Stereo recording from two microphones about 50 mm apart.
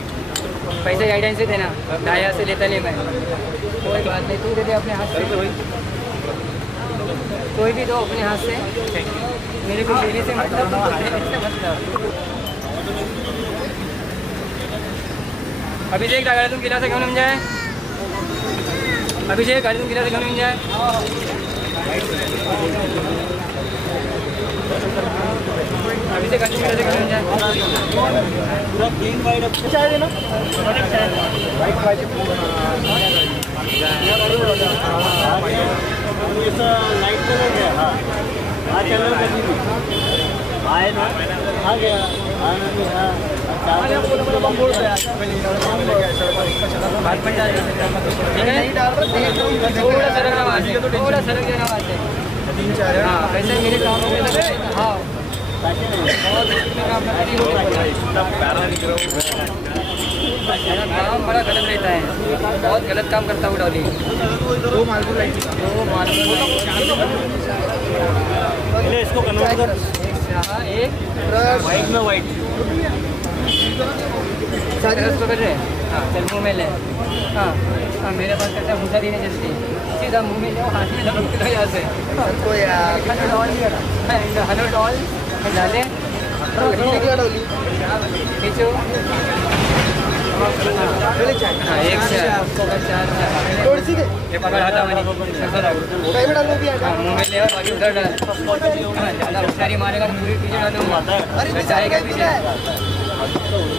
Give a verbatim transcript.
पैसे गाइडेंस से देना, ढाई से लेता नहीं मैं, कोई बात नहीं, तू दे दे अपने हाथ से, कोई भी दो अपने हाथ से, मेरे को देने से मतलब अभिषेक अगर तुम गिलास क्यों नहीं जाए, अभिषेक अगर तुम गिलास क्यों नहीं जाए, अभिषेक अच्छी गिलास क्यों नहीं जाए, पूरा क्लीन वाइट अच्छा है ना, वाइट वाइट लाइट कलर है, हाँ हाँ चलो आए ना, आ गया आना भी, हाँ थोड़ा सरक देना बात है, तीन चार हाँ वैसे मेरे काम हो गए, हाँ काम बड़ा गलत रहता है, बहुत गलत काम करता हूँ डॉली। दो मालपुर लाइट, दो मालपुर इसको कन्वर्ट कर, हाँ एक वाइट में वाइट रस कर रहे हैं, हाँ चल मुँह में ले, हाँ हाँ मेरे पास कैसा भूसा देने जल्दी, सीधा मुँह में ले, हाथ में लगा के यहाँ से सबको यार हेलो डॉल डाले खींचो, हाँ एक से चार ये पकड़ हटा मैंने, हाँ मुँह में ले और बाकी उधर डाल, हाँ ज़्यादा होशियारी मारेगा तो पूरी पीछे डालूंगा, जाएगा पीछे।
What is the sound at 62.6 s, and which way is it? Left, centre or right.
Speech, centre.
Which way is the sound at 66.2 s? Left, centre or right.
Centre.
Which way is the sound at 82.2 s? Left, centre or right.
Right.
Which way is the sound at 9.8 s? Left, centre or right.
Centre.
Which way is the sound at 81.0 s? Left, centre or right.
Centre.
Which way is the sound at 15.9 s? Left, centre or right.
Centre.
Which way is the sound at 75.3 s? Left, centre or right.
Centre.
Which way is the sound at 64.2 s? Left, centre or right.
Centre.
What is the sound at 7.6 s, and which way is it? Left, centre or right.
Speech, centre.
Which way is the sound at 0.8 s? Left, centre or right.
Centre.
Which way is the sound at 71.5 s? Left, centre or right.
Right.